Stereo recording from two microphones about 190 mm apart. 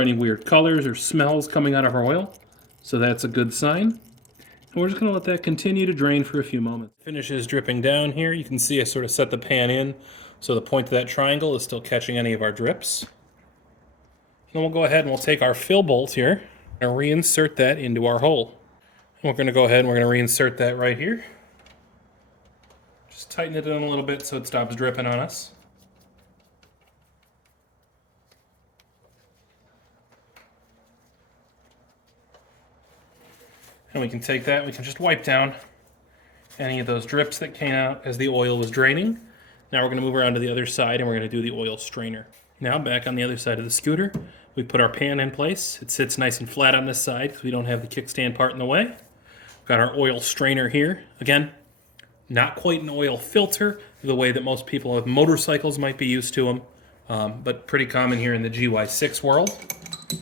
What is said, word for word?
any weird colors or smells coming out of our oil, so that's a good sign. And we're just going to let that continue to drain for a few moments. Finishes dripping down here. You can see I sort of set the pan in so the point of that triangle is still catching any of our drips. Then we'll go ahead and we'll take our fill bolt here and reinsert that into our hole. And we're going to go ahead and we're going to reinsert that right here. Just tighten it in a little bit so it stops dripping on us. And we can take that, we can just wipe down any of those drips that came out as the oil was draining. Now we're going to move around to the other side and we're going to do the oil strainer. Now back on the other side of the scooter, we put our pan in place. It sits nice and flat on this side because we don't have the kickstand part in the way. We've got our oil strainer here. Again, not quite an oil filter the way that most people with motorcycles might be used to them, um, but pretty common here in the G Y six world.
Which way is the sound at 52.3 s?
55° left (ahead or behind).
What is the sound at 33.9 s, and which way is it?
Speech, 55° left (ahead or behind).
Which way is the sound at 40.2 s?
45° left (ahead or behind).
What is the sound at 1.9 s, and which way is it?
Speech, 25° left (ahead or behind).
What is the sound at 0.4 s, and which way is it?
Speech, 35° left (ahead or behind).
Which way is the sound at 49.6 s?
55° left (ahead or behind).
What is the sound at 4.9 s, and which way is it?
Speech, 35° left (ahead or behind).